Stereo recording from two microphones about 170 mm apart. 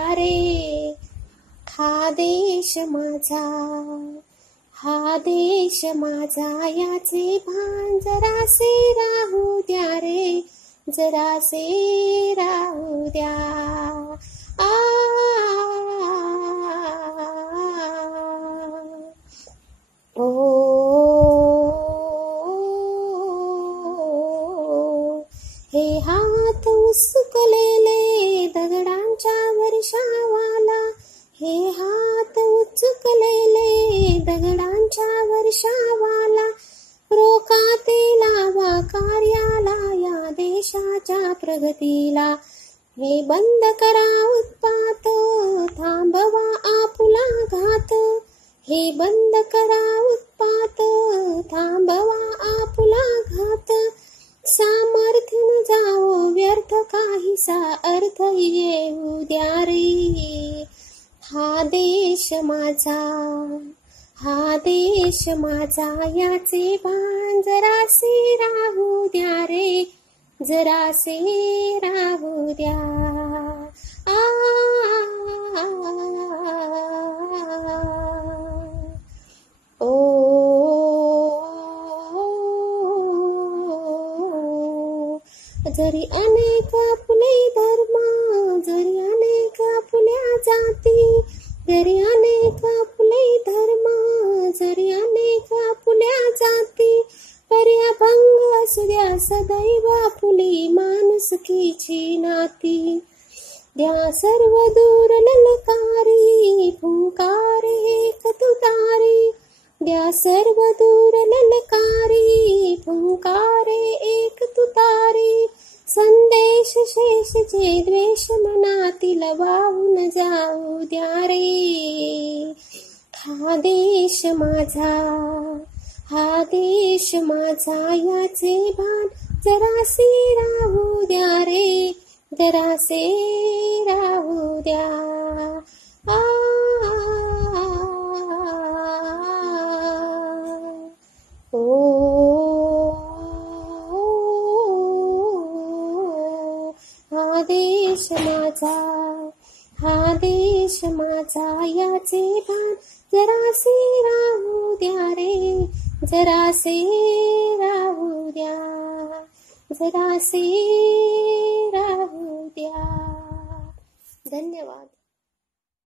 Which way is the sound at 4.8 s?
30° left (ahead or behind).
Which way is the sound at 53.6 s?
30° left (ahead or behind).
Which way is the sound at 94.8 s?
30° left (ahead or behind).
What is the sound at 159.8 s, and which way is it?
Female singing, 25° left (ahead or behind).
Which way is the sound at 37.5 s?
30° left (ahead or behind).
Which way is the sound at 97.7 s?
30° left (ahead or behind).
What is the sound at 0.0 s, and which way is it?
Child singing, 30° left (ahead or behind).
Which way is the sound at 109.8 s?
30° left (ahead or behind).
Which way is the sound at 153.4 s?
30° left (ahead or behind).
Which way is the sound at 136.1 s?
30° left (ahead or behind).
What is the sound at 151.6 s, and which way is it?
Female singing, 25° left (ahead or behind).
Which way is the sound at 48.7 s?
30° left (ahead or behind).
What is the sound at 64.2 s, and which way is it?
Child singing, 30° left (ahead or behind).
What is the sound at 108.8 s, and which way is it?
Speech, 30° left (ahead or behind).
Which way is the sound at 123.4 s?
25° left (ahead or behind).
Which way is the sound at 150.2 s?
25° left (ahead or behind).